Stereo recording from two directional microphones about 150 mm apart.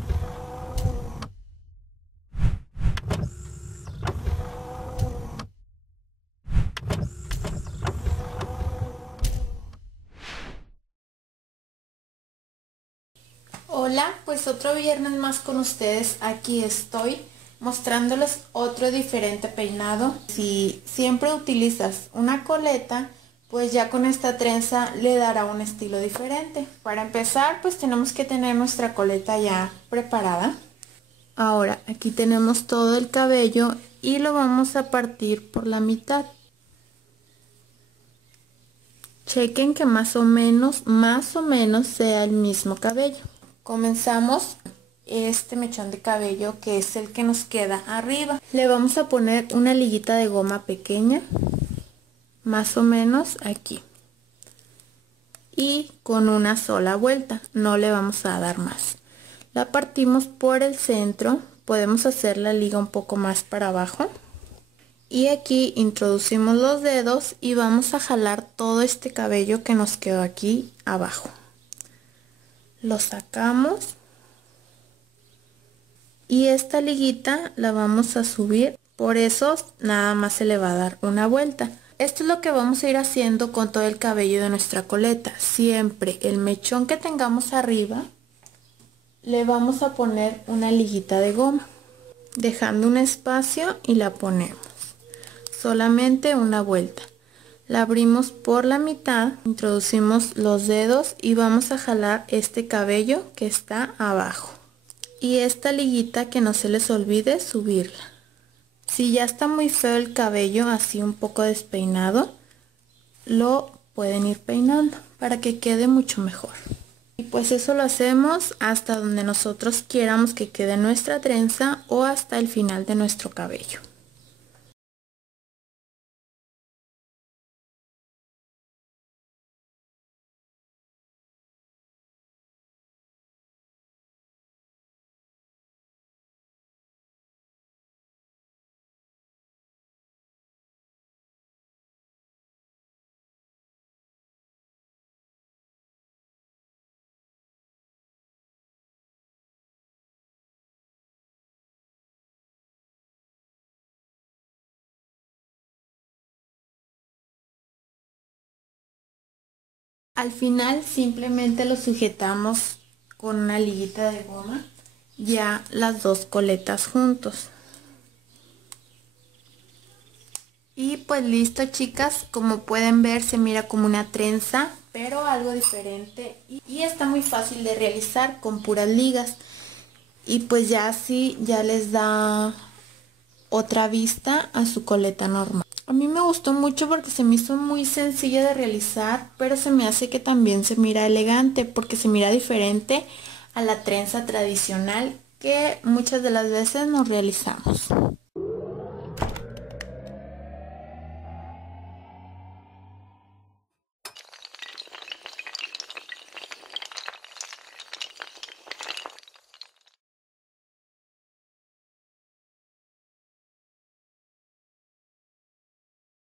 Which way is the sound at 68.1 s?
Centre (ahead or behind).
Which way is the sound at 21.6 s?
15° left (ahead or behind).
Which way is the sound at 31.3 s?
15° left (ahead or behind).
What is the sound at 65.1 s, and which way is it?
Speech, centre (ahead or behind).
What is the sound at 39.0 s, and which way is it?
Speech, 20° left (ahead or behind).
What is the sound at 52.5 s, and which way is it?
A woman's voice, 10° left (ahead or behind).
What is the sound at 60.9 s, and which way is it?
A woman's voice, 15° left (ahead or behind).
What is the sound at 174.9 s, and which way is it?
Speech, 20° left (ahead or behind).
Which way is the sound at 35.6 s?
30° left (ahead or behind).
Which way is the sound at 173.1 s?
5° left (ahead or behind).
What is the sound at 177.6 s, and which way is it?
A woman's voice, 30° left (ahead or behind).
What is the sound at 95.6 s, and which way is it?
Speech, 5° left (ahead or behind).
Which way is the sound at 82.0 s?
5° right (ahead or behind).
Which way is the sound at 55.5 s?
20° left (ahead or behind).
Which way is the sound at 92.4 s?
5° left (ahead or behind).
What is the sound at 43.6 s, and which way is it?
A woman's voice, 10° left (ahead or behind).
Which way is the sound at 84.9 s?
20° right (ahead or behind).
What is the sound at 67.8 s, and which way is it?
Speech, 10° right (ahead or behind).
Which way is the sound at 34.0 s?
10° left (ahead or behind).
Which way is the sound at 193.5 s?
25° left (ahead or behind).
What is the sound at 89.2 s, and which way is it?
Speech, 50° left (ahead or behind).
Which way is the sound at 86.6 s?
5° right (ahead or behind).